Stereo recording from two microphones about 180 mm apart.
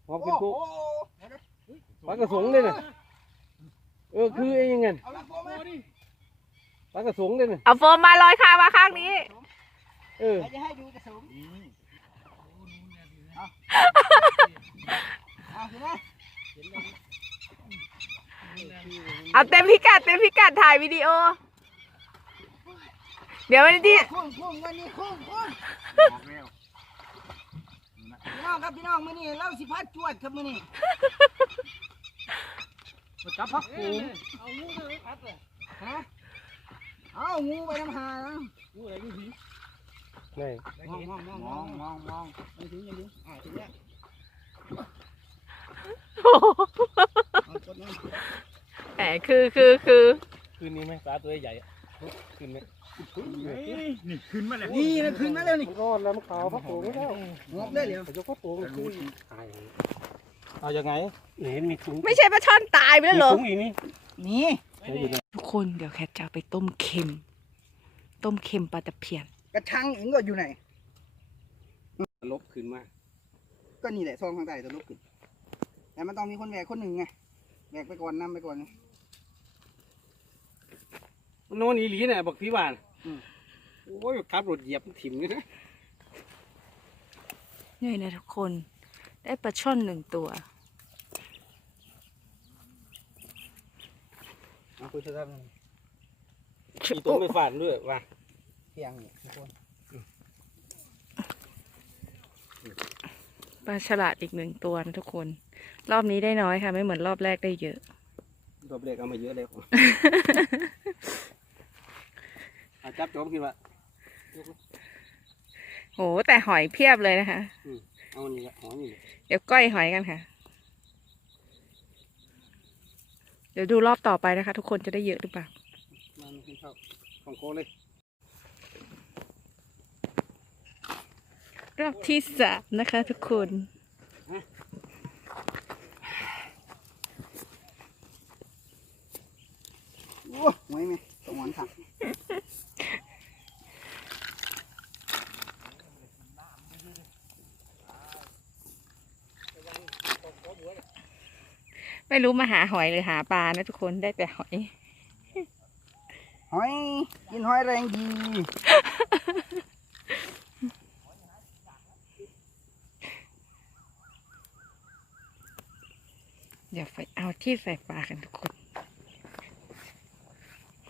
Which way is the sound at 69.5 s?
55° left (ahead or behind).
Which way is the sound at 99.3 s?
45° right (ahead or behind).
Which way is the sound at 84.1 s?
35° right (ahead or behind).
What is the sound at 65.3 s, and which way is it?
Speech, centre (ahead or behind).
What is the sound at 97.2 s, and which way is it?
Speech, 40° right (ahead or behind).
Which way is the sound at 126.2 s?
Centre (ahead or behind).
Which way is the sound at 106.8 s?
Centre (ahead or behind).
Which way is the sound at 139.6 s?
40° left (ahead or behind).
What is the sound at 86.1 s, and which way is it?
Walk, 5° right (ahead or behind).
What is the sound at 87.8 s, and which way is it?
Speech, 5° right (ahead or behind).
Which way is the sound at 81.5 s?
5° right (ahead or behind).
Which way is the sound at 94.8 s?
Centre (ahead or behind).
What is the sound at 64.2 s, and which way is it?
Speech, 5° left (ahead or behind).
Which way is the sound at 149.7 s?
Centre (ahead or behind).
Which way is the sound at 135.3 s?
10° left (ahead or behind).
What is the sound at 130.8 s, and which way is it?
Biting, centre (ahead or behind).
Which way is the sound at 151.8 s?
5° right (ahead or behind).